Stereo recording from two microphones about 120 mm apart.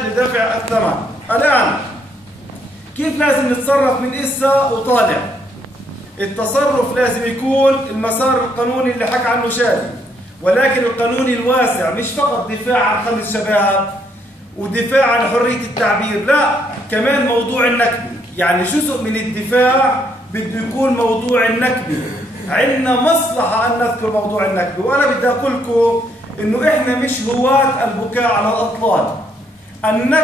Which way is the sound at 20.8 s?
15° left (ahead or behind).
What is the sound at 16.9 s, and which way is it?
A man's voice, 15° left (ahead or behind).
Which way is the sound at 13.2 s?
15° left (ahead or behind).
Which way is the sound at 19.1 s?
15° left (ahead or behind).